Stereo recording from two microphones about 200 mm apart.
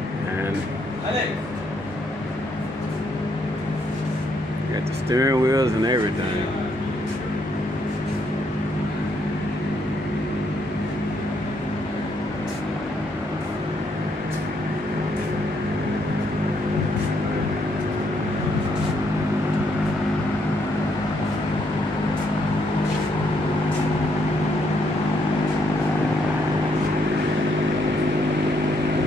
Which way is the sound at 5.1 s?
20° right (ahead or behind).